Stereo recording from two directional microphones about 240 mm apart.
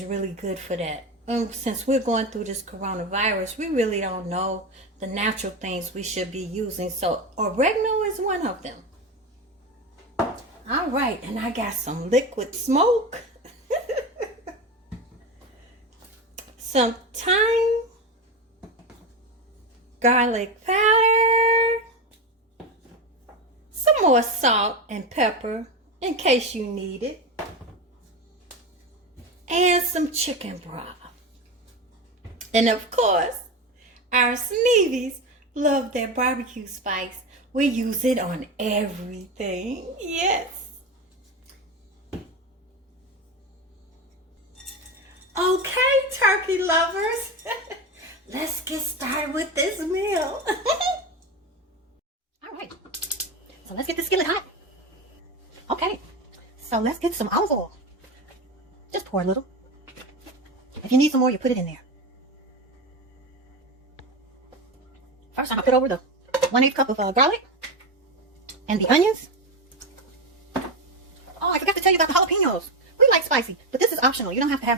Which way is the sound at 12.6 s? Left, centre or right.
Right.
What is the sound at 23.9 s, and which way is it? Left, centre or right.
Speech, right.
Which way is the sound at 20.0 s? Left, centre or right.
Right.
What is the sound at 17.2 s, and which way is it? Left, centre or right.
A woman's voice, right.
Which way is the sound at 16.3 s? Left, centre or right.
Right.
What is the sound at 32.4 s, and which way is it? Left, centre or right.
A woman's voice, right.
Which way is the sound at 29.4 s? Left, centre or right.
Right.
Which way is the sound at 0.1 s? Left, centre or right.
Right.